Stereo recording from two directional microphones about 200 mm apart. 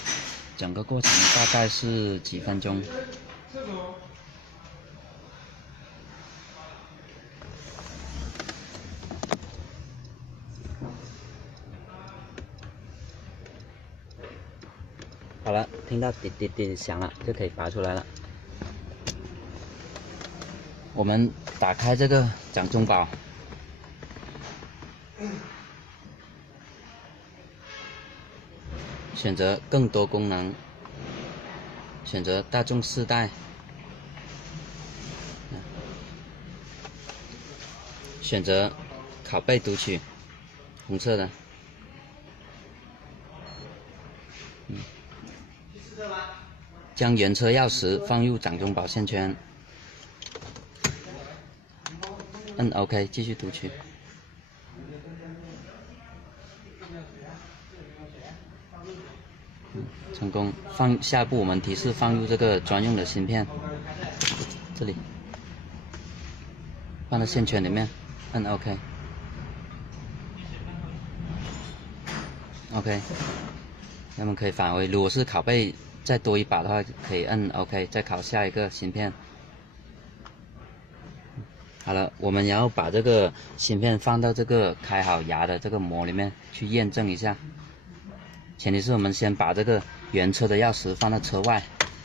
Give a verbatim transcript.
整个过程大概是几分钟。好了，听到滴滴滴响了，就可以拔出来了。我们打开这个掌中宝。 选择更多功能，选择大众世代，选择拷贝读取，红色的，嗯，将原车钥匙放入掌中宝线圈，摁 OK 继续读取。 嗯，成功放。下一步我们提示放入这个专用的芯片，这里放到线圈里面，按 OK，OK，、OK OK, 那么可以返回。如果是拷贝再多一把的话，可以按 OK， 再拷下一个芯片。好了，我们然后把这个芯片放到这个开好牙的这个模里面去验证一下。 前提是我们先把这个原车的钥匙放到车外，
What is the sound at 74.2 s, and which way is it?
Speech, 50° right (ahead or behind).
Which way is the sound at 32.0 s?
50° right (ahead or behind).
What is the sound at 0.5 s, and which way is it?
Speech, 50° right (ahead or behind).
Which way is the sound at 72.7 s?
50° right (ahead or behind).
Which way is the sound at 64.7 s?
50° right (ahead or behind).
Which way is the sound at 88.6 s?
55° right (ahead or behind).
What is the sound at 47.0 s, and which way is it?
Speech, 50° right (ahead or behind).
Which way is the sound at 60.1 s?
55° right (ahead or behind).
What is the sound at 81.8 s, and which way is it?
Speech, 55° right (ahead or behind).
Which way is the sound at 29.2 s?
55° right (ahead or behind).